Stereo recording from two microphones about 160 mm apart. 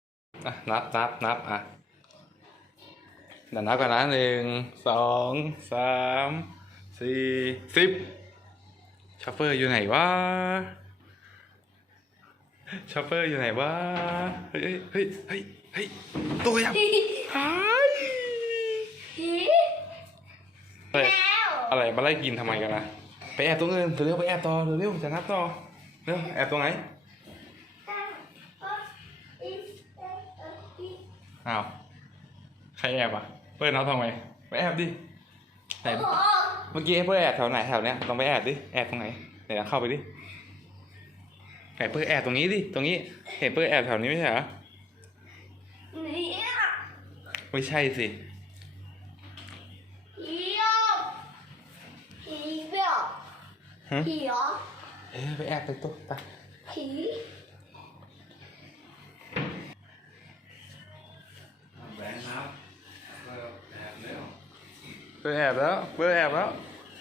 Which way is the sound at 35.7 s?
10° right (ahead or behind).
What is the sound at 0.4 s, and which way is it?
Speech, 10° right (ahead or behind).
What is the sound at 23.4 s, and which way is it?
A man's voice, 20° right (ahead or behind).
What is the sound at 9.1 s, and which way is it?
Speech, 5° left (ahead or behind).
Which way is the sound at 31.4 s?
5° right (ahead or behind).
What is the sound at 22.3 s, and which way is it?
A man's voice, 5° right (ahead or behind).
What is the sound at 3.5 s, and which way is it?
A man's voice, 15° left (ahead or behind).